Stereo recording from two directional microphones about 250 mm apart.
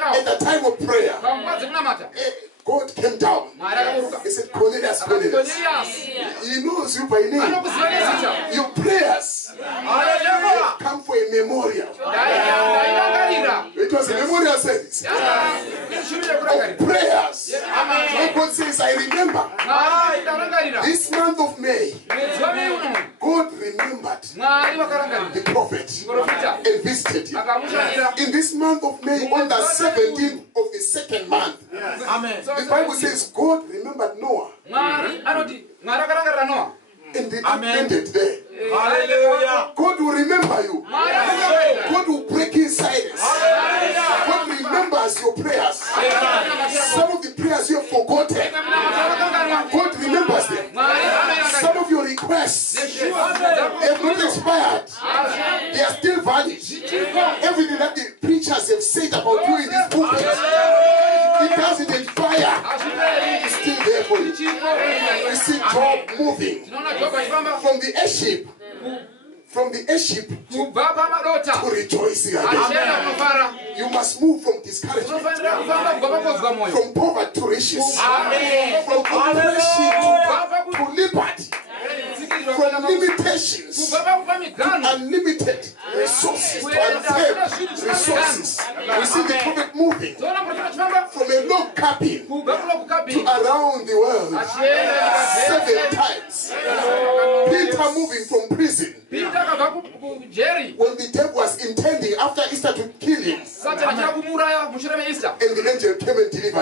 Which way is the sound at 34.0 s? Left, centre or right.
Centre.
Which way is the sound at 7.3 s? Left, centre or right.
Centre.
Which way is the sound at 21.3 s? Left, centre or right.
Centre.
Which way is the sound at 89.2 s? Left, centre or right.
Centre.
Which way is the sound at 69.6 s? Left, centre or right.
Centre.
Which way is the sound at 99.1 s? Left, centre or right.
Centre.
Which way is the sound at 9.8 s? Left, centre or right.
Centre.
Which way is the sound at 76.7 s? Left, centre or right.
Centre.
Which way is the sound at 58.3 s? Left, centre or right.
Centre.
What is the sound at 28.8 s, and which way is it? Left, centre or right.
Speech, centre.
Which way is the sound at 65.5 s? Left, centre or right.
Centre.